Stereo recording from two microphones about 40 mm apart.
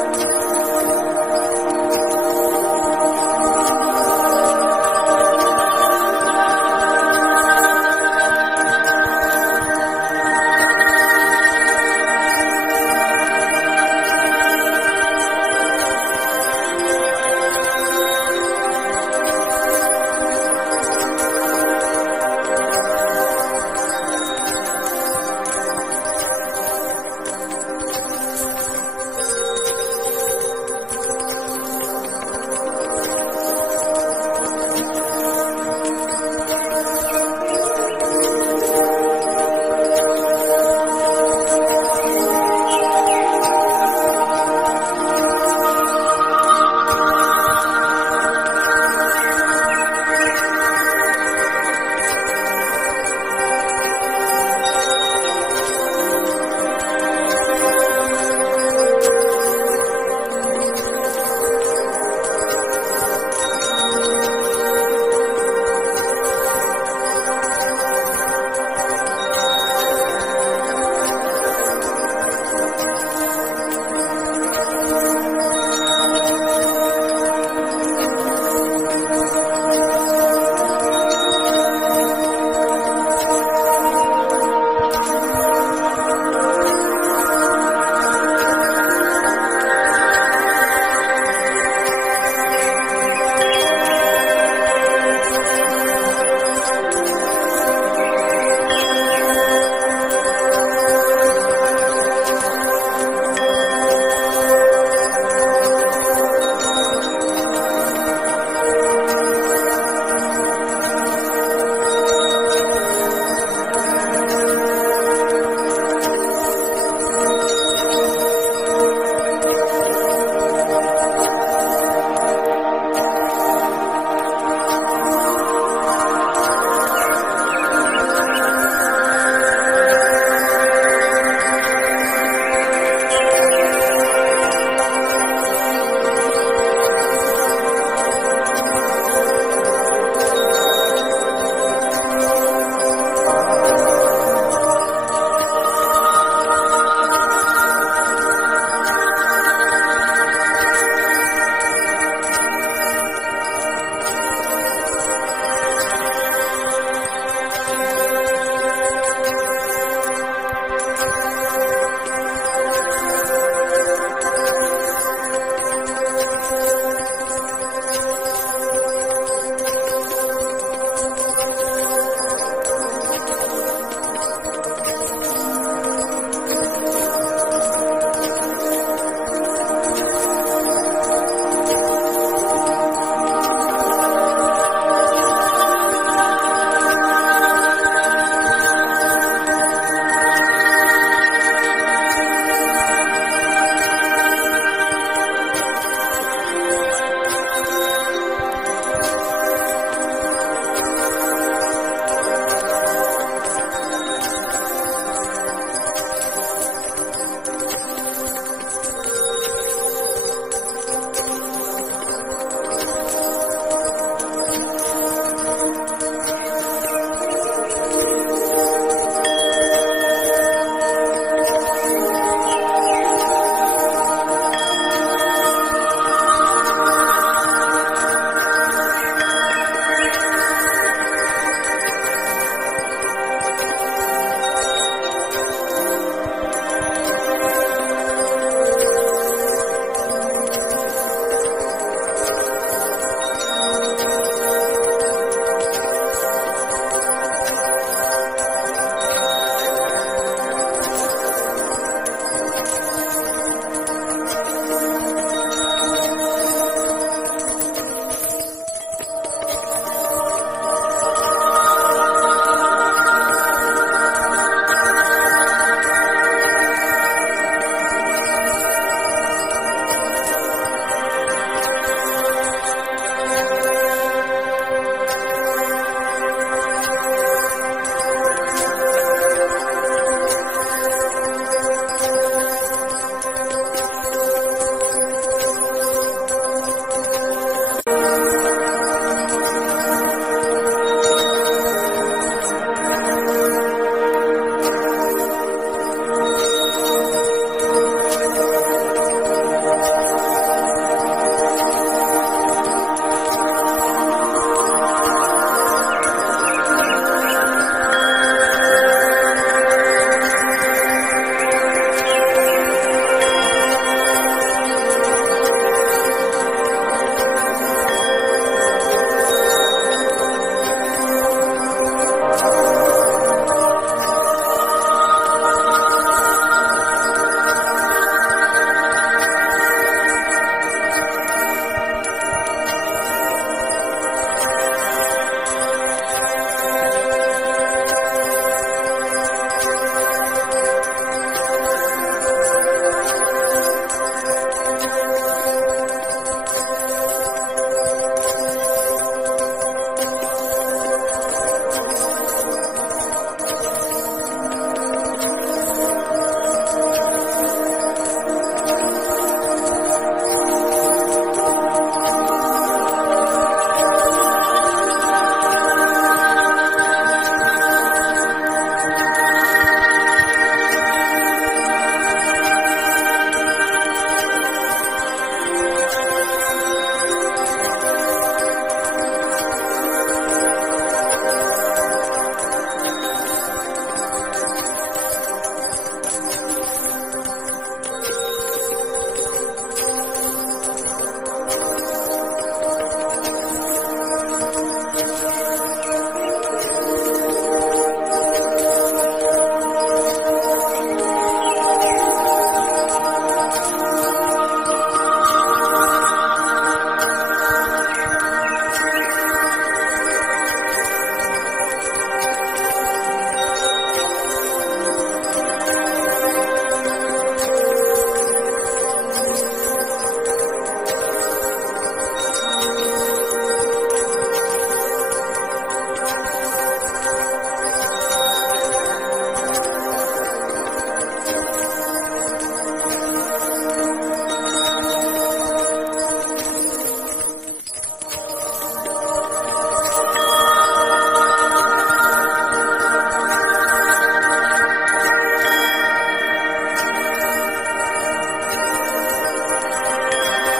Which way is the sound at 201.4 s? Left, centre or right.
Centre.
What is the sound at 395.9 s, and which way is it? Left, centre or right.
Music, centre.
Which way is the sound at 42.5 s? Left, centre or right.
Centre.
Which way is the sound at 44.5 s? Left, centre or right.
Centre.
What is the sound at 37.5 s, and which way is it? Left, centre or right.
Music, centre.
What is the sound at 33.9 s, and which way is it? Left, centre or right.
Music, centre.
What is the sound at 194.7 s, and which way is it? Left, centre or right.
Music, centre.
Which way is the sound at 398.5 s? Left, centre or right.
Centre.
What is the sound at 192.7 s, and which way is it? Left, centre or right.
Music, centre.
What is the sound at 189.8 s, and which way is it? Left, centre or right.
Music, centre.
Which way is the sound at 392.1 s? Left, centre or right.
Centre.